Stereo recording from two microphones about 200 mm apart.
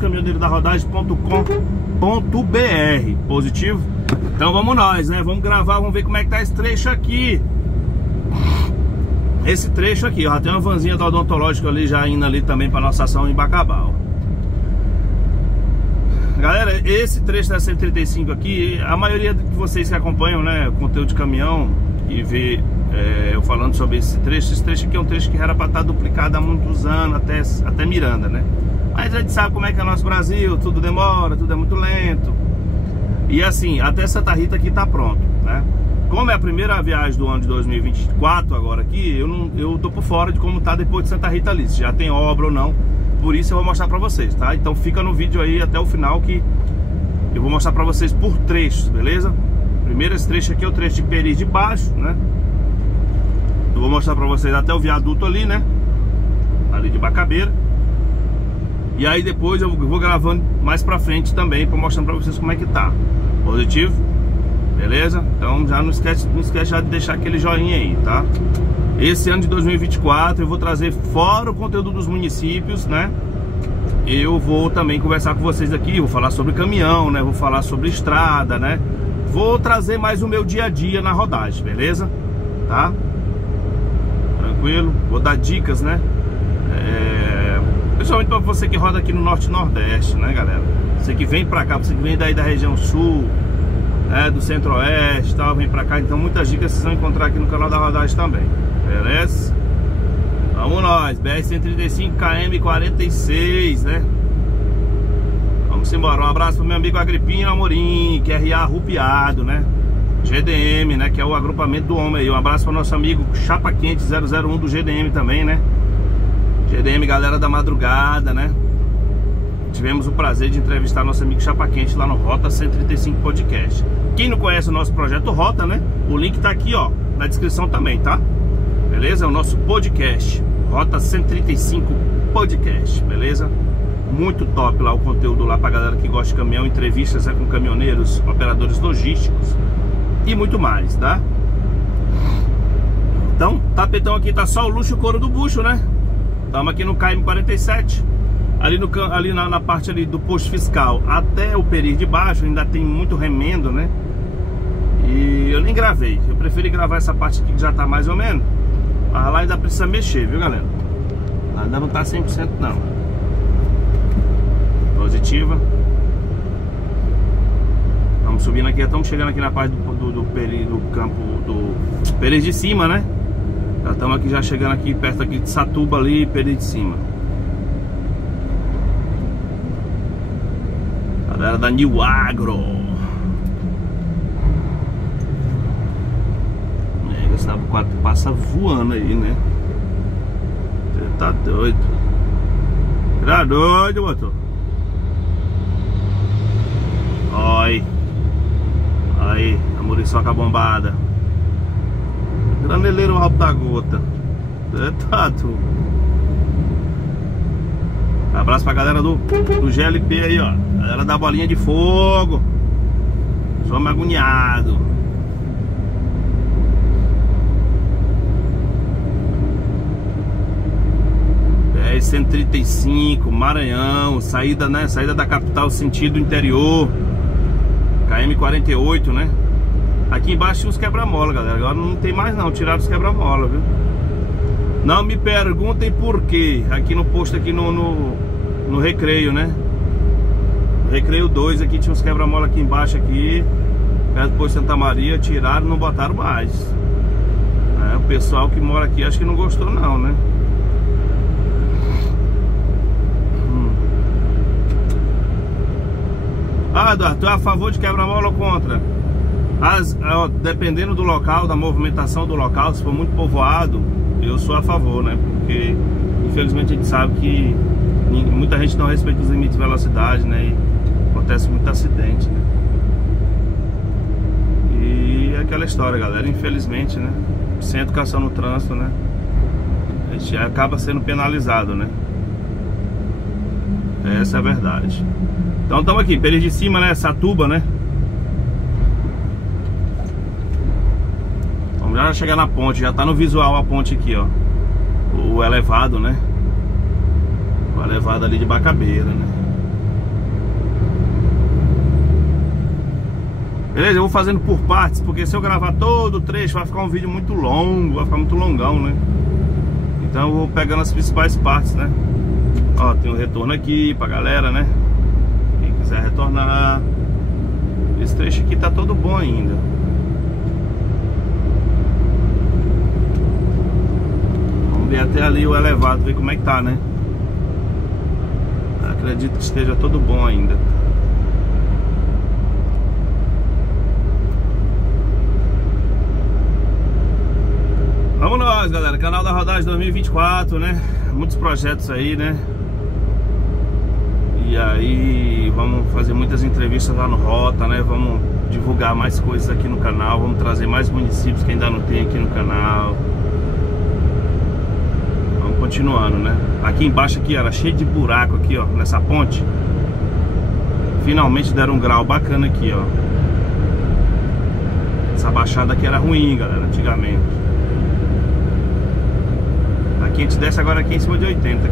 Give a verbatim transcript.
caminhoneiro da rodagem ponto com ponto br. Positivo? Então vamos nós, né? Vamos gravar, vamos ver como é que tá esse trecho aqui. Esse trecho aqui, ó. Tem uma vanzinha do odontológico ali já indo ali também pra nossa ação em Bacabal. Galera, esse trecho da cento e trinta e cinco aqui, a maioria de vocês que acompanham, né, o conteúdo de caminhão e vê é, eu falando sobre esse trecho, esse trecho aqui é um trecho que era para estar duplicado há muitos anos, até, até Miranda, né? Mas a gente sabe como é que é o nosso Brasil, tudo demora, tudo é muito lento. E assim, até Santa Rita aqui tá pronto, né? Como é a primeira viagem do ano de dois mil e vinte e quatro agora aqui, eu, não, eu tô por fora de como tá depois de Santa Rita ali, se já tem obra ou não. Por isso eu vou mostrar pra vocês, tá? Então fica no vídeo aí até o final que eu vou mostrar pra vocês por trechos, beleza? Primeiro esse trecho aqui é o trecho de Peri de baixo, né? Eu vou mostrar pra vocês até o viaduto ali, né? Ali de Bacabeira. E aí depois eu vou gravando mais pra frente também, pra mostrar pra vocês como é que tá. Positivo? Beleza? Então já não esquece, não esquece já de deixar aquele joinha aí, tá? Esse ano de dois mil e vinte e quatro eu vou trazer, fora o conteúdo dos municípios, né? Eu vou também conversar com vocês aqui, vou falar sobre caminhão, né? Vou falar sobre estrada, né? Vou trazer mais o meu dia a dia na rodagem, beleza? Tá? Tranquilo? Vou dar dicas, né? É... Principalmente para você que roda aqui no Norte e Nordeste, né, galera? Você que vem pra cá, você que vem daí da região Sul, né? Do Centro-Oeste e tal, vem pra cá. Então muitas dicas vocês vão encontrar aqui no canal da rodagem também. Beleza? Vamos nós, B R cento e trinta e cinco K M quarenta e seis, né? Vamos embora, um abraço pro meu amigo Agripino Amorim, que é R A Rupiado, né? G D M, né? Que é o agrupamento do homem aí. Um abraço pro nosso amigo Chapa Quente zero zero um do G D M também, né? G D M, galera da madrugada, né? Tivemos o prazer de entrevistar nosso amigo Chapa Quente lá no Rota cento e trinta e cinco Podcast. Quem não conhece o nosso projeto Rota, né? O link tá aqui, ó, na descrição também, tá? Beleza? É o nosso podcast Rota cento e trinta e cinco Podcast, beleza? Muito top lá o conteúdo lá pra galera que gosta de caminhão, entrevistas, né, com caminhoneiros, operadores logísticos e muito mais, tá? Então, tapetão aqui tá só o luxo e o couro do bucho, né? Estamos aqui no K M quarenta e sete. Ali, no, ali na, na parte ali do posto fiscal até o Peri de baixo ainda tem muito remendo, né? E eu nem gravei, eu preferi gravar essa parte aqui que já tá mais ou menos. Mas lá ainda precisa mexer, viu, galera? Ainda não tá cem por cento não. Positiva. Estamos subindo aqui, estamos chegando aqui na parte do, do, do, peri, do campo do Peri de cima, né? Já estamos aqui, já chegando aqui perto aqui de Satuba ali, Peri de cima. Galera da New Agro. É, esse quatro passa voando aí, né? Você tá doido. Tá doido, motor. Oi. Aí, a muriçoca bombada. Graneleiro alto da gota. Tá, tu. Abraço pra galera do, do G L P aí, ó. Galera da bolinha de fogo. Somos agoniados. É cento e trinta e cinco, Maranhão, saída, né? Saída da capital, sentido interior. K M quarenta e oito, né? Aqui embaixo tinha os quebra-mola, galera. Agora não tem mais não, tiraram os quebra-mola, viu? Não me perguntem por quê. Aqui no posto, aqui no, no, no Recreio, né? Recreio dois, aqui tinha uns quebra-mola aqui embaixo, aqui perto do posto Santa Maria. Tiraram, não botaram mais. É, o pessoal que mora aqui acho que não gostou não, né? hum. Ah, Eduardo, tu é a favor de quebra-mola ou contra? As, ó, dependendo do local, da movimentação do local, se for muito povoado, eu sou a favor, né? Porque infelizmente a gente sabe que muita gente não respeita os limites de velocidade, né? E acontece muito acidente, né? E é aquela história, galera, infelizmente, né? Sem educação no trânsito, né? A gente acaba sendo penalizado, né? Essa é a verdade. Então estamos aqui, Pires de Cima, né? Satuba, né? Vamos já chegar na ponte, já tá no visual a ponte aqui, ó. O elevado, né? O elevado ali de Bacabeira, né? Beleza, eu vou fazendo por partes, porque se eu gravar todo o trecho vai ficar um vídeo muito longo, vai ficar muito longão, né? Então eu vou pegando as principais partes, né? Ó, tem um retorno aqui pra galera, né? Quem quiser retornar. Esse trecho aqui tá todo bom ainda. Vamos ver até ali o elevado, ver como é que tá, né? Acredito que esteja todo bom ainda. Vamos nós, galera, canal da Rodagem dois mil e vinte e quatro, né? Muitos projetos aí, né? E aí vamos fazer muitas entrevistas lá no Rota, né? Vamos divulgar mais coisas aqui no canal. Vamos trazer mais municípios que ainda não tem aqui no canal. Vamos continuando, né? Aqui embaixo aqui era cheio de buraco aqui, ó, nessa ponte. Finalmente deram um grau bacana aqui, ó. Essa baixada aqui era ruim, galera, antigamente. Aqui a gente desce agora aqui em cima de oitenta.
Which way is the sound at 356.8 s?
5° left (ahead or behind).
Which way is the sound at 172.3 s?
10° left (ahead or behind).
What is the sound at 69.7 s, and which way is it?
Speech, 5° left (ahead or behind).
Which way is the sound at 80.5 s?
5° left (ahead or behind).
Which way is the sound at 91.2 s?
5° left (ahead or behind).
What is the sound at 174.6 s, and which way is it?
Speech, 5° left (ahead or behind).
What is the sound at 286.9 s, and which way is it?
Speech, 5° left (ahead or behind).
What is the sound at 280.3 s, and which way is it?
Speech, 5° left (ahead or behind).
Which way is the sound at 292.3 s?
5° left (ahead or behind).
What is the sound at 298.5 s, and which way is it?
Speech, 30° left (ahead or behind).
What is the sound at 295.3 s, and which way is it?
Speech, 5° left (ahead or behind).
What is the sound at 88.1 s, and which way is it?
Speech, 5° left (ahead or behind).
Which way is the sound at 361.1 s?
5° left (ahead or behind).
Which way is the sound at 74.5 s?
5° left (ahead or behind).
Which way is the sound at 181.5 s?
5° left (ahead or behind).